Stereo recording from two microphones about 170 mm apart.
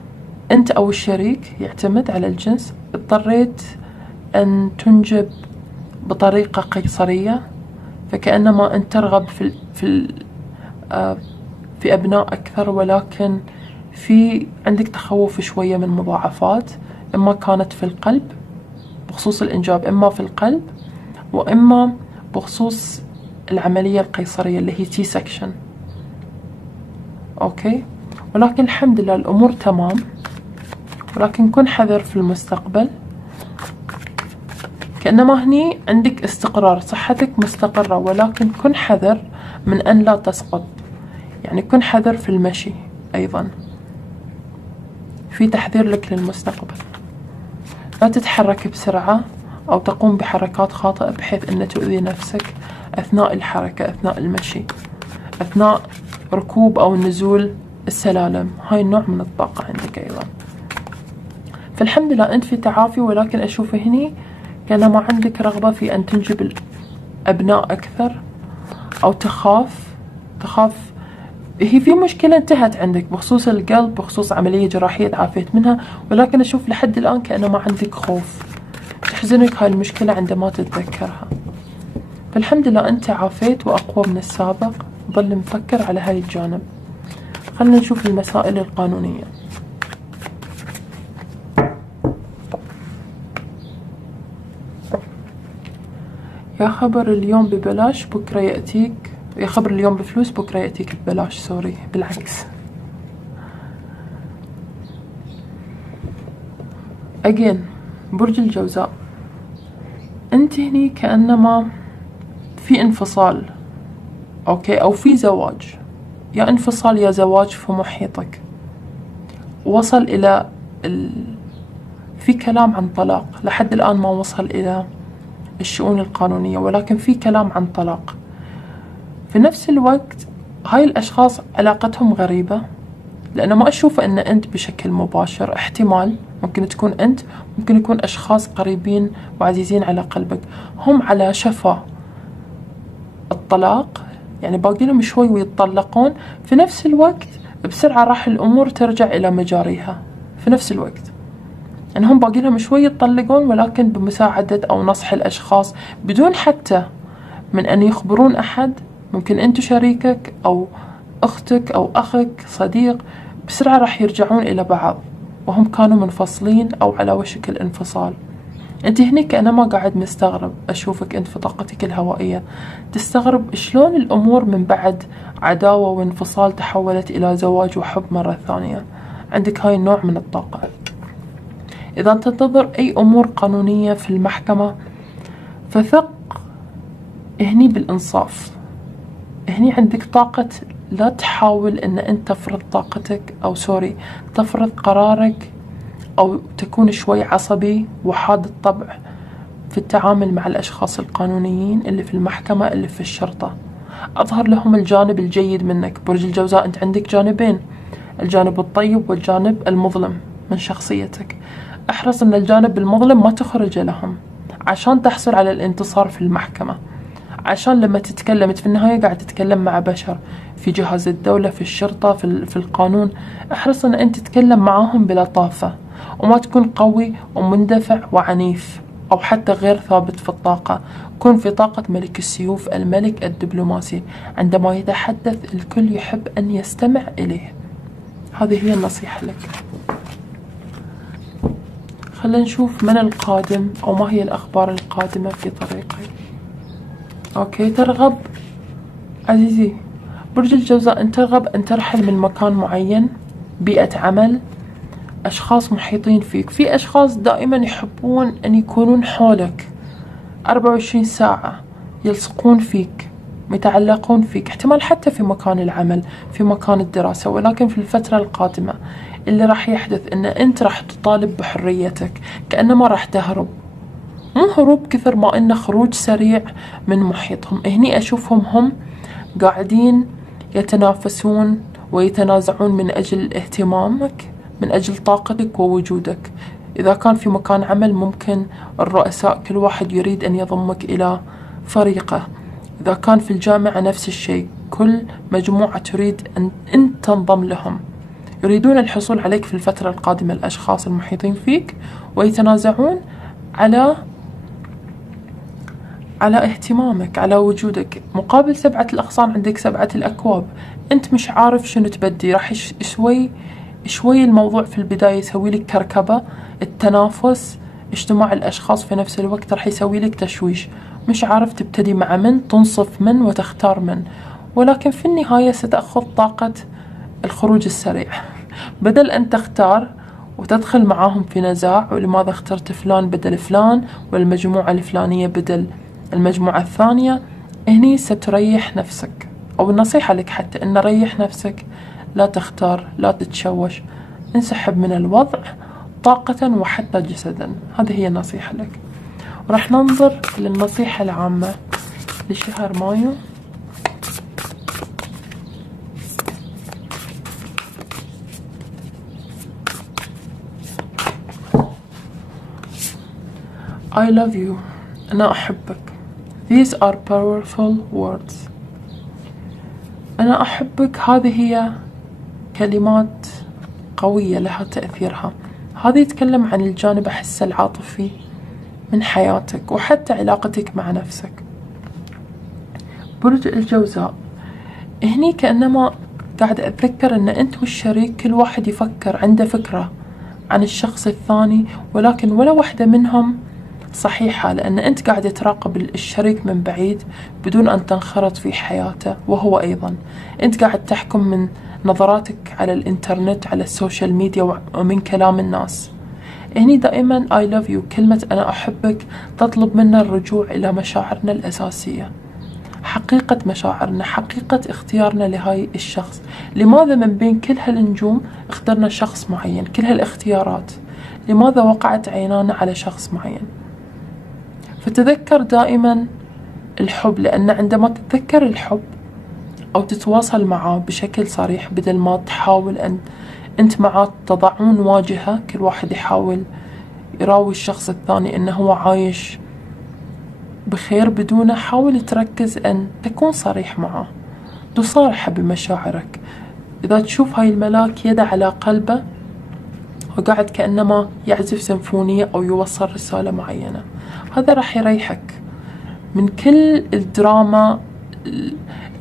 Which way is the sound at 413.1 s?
Centre (ahead or behind).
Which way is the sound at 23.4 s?
Centre (ahead or behind).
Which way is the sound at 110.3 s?
5° right (ahead or behind).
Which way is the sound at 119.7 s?
Centre (ahead or behind).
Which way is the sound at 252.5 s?
5° right (ahead or behind).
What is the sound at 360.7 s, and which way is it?
Shuffling cards, centre (ahead or behind).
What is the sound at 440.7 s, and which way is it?
A woman's voice, centre (ahead or behind).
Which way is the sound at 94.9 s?
20° right (ahead or behind).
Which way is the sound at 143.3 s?
Centre (ahead or behind).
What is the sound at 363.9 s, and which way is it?
A woman's voice, centre (ahead or behind).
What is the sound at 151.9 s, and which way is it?
Speech, centre (ahead or behind).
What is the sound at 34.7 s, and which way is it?
A woman's voice, 5° right (ahead or behind).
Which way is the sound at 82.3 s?
Centre (ahead or behind).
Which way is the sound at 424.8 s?
Centre (ahead or behind).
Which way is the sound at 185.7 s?
5° right (ahead or behind).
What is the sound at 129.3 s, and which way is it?
Speech, 5° right (ahead or behind).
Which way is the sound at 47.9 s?
Centre (ahead or behind).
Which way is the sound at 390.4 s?
Centre (ahead or behind).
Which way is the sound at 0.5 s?
5° right (ahead or behind).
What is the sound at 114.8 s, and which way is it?
Speech, centre (ahead or behind).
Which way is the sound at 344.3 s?
Centre (ahead or behind).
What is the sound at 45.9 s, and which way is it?
A woman's voice, centre (ahead or behind).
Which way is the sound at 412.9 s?
Centre (ahead or behind).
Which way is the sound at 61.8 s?
5° right (ahead or behind).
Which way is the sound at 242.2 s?
Centre (ahead or behind).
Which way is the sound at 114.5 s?
5° right (ahead or behind).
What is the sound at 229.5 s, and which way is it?
A woman's voice, centre (ahead or behind).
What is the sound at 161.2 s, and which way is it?
A woman's voice, centre (ahead or behind).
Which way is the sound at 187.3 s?
10° right (ahead or behind).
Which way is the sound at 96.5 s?
10° right (ahead or behind).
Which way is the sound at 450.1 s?
Centre (ahead or behind).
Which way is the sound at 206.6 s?
Centre (ahead or behind).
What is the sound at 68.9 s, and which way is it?
A woman's voice, 5° right (ahead or behind).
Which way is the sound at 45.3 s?
Centre (ahead or behind).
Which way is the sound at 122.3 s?
Centre (ahead or behind).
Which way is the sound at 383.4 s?
5° right (ahead or behind).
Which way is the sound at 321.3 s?
Centre (ahead or behind).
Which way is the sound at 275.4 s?
Centre (ahead or behind).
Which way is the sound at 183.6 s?
Centre (ahead or behind).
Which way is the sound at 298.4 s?
Centre (ahead or behind).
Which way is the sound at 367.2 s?
Centre (ahead or behind).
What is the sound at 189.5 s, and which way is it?
A woman's voice, 5° right (ahead or behind).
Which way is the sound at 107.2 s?
5° right (ahead or behind).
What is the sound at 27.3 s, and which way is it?
A woman's voice, 5° right (ahead or behind).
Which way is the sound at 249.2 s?
5° right (ahead or behind).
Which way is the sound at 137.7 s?
Centre (ahead or behind).